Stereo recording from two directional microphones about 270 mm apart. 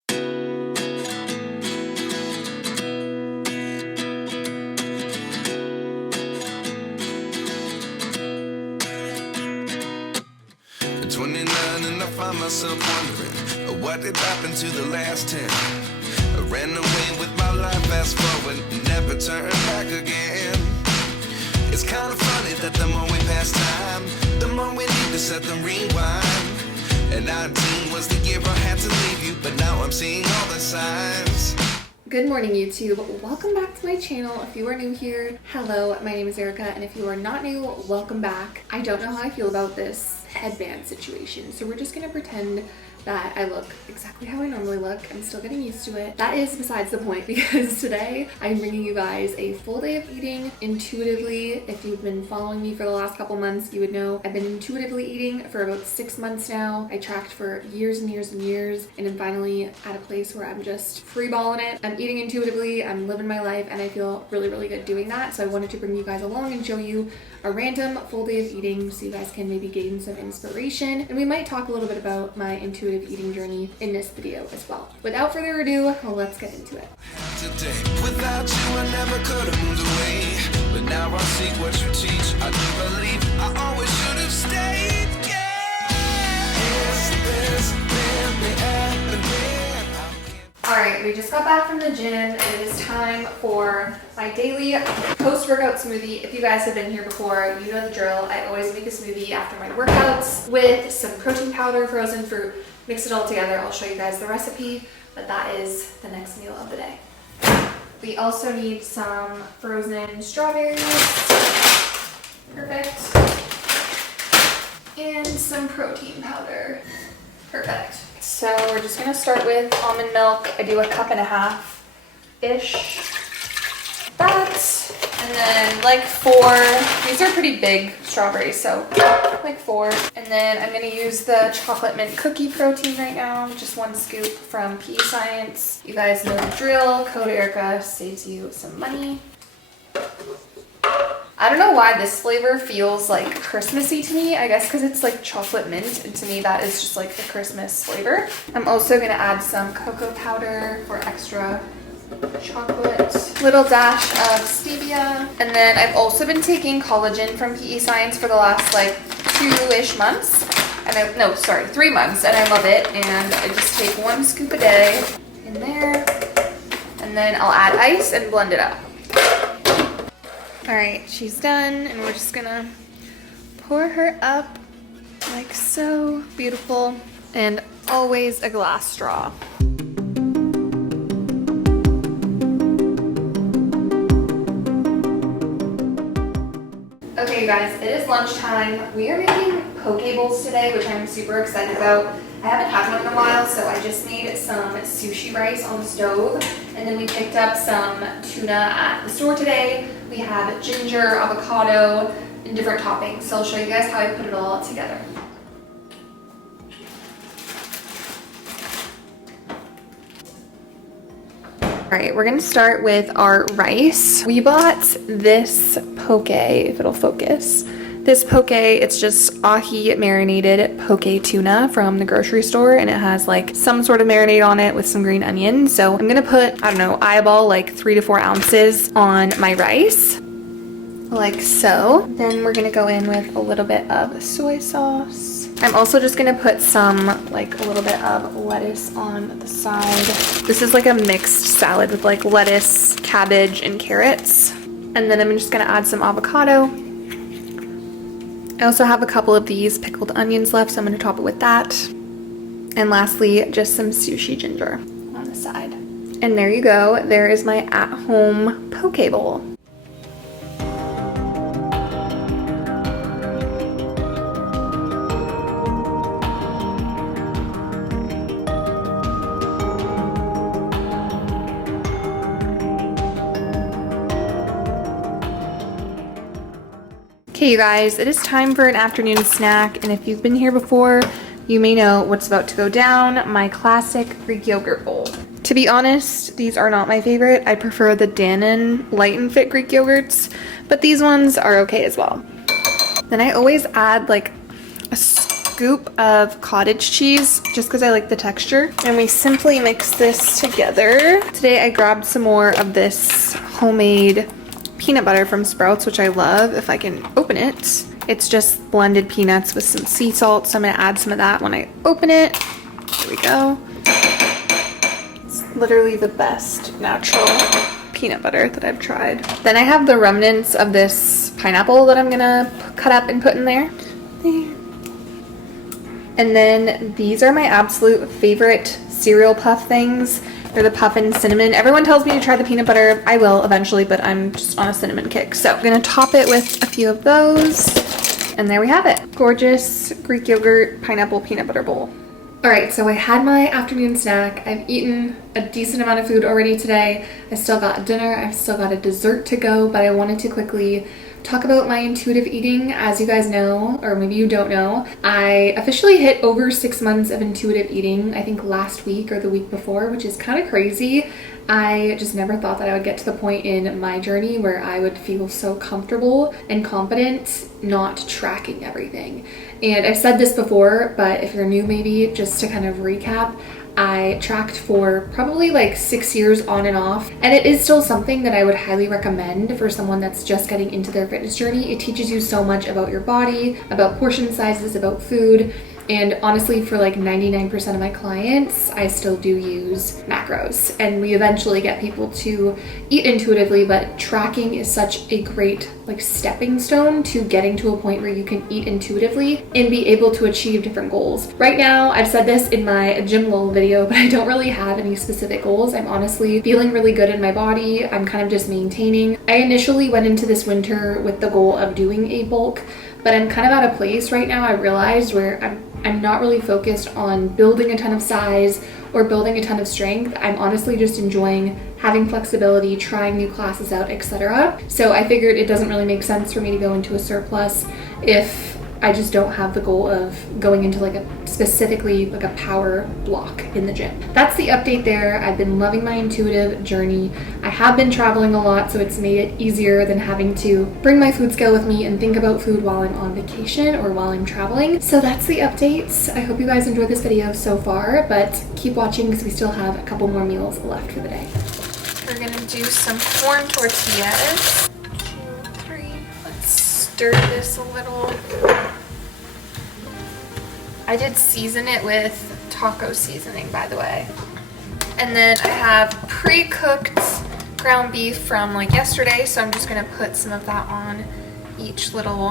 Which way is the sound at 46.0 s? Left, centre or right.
Centre.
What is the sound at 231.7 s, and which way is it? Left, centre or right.
Speech, centre.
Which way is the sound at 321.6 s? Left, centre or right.
Centre.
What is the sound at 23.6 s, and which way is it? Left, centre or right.
Music, centre.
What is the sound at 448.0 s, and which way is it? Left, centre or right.
A woman's voice, centre.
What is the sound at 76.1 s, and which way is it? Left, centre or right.
Speech, centre.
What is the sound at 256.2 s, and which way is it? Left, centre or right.
A woman's voice, centre.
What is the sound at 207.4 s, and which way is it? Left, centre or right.
Typewriter, centre.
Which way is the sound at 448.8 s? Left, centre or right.
Centre.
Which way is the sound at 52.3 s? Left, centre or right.
Centre.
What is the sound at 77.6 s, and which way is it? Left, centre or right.
Music, centre.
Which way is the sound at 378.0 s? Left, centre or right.
Centre.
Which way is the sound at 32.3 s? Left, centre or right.
Centre.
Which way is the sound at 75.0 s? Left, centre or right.
Centre.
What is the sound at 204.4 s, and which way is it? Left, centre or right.
A woman's voice, centre.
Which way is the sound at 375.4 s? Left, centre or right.
Centre.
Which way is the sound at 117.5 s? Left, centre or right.
Centre.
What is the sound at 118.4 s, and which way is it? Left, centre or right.
Speech, centre.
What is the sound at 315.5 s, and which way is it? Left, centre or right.
A woman's voice, centre.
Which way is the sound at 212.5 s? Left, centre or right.
Centre.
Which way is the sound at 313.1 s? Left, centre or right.
Centre.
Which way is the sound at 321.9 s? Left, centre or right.
Centre.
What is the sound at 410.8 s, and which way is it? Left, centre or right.
Speech, centre.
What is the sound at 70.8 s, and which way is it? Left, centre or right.
A woman's voice, centre.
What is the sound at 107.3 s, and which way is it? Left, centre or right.
Speech, centre.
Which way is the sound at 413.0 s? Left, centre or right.
Centre.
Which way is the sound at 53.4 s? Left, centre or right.
Centre.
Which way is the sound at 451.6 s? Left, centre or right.
Centre.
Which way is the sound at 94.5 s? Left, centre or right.
Centre.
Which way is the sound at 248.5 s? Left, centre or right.
Centre.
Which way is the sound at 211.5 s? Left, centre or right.
Centre.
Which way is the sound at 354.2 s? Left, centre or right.
Centre.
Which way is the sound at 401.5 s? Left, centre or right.
Centre.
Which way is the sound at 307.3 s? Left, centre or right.
Centre.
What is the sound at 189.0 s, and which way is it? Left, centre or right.
A woman's voice, centre.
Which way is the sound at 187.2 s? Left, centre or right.
Centre.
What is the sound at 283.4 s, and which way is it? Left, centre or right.
A woman's voice, centre.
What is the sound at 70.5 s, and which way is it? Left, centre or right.
A woman's voice, centre.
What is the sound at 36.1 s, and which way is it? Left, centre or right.
A woman's voice, centre.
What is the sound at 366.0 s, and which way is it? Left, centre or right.
Speech, centre.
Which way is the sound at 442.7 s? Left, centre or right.
Centre.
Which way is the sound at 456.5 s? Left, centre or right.
Centre.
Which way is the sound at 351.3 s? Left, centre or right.
Centre.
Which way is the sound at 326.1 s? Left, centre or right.
Centre.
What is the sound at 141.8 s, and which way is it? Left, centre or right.
A woman's voice, centre.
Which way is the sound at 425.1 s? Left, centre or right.
Centre.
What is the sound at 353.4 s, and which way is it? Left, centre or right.
Speech, centre.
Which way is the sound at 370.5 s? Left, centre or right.
Centre.